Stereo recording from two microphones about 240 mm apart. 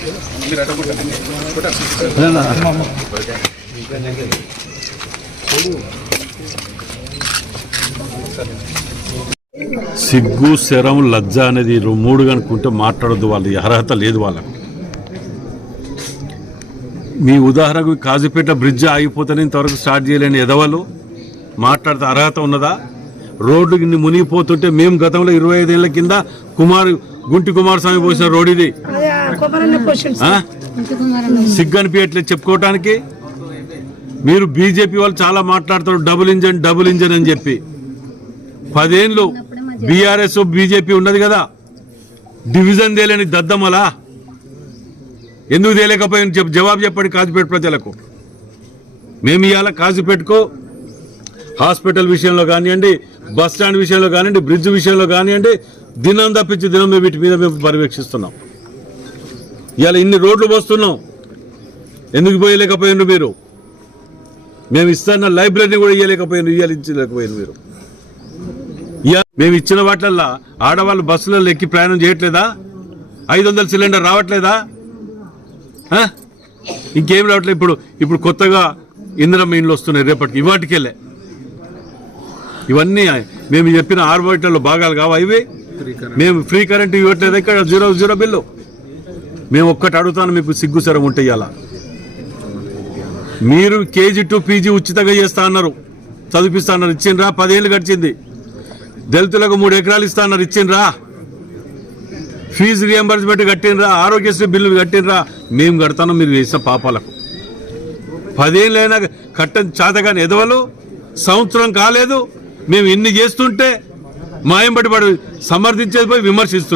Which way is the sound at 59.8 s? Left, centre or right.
Centre.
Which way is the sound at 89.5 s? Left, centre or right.
Centre.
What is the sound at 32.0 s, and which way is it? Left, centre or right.
A man's voice, centre.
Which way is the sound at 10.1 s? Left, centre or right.
Centre.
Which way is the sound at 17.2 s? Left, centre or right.
Centre.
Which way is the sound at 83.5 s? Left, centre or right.
Centre.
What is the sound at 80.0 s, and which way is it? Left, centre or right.
A man's voice, centre.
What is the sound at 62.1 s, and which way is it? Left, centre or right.
A man's voice, centre.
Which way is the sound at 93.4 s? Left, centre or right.
Centre.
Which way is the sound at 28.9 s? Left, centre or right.
Left.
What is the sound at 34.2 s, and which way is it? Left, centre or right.
A man's voice, centre.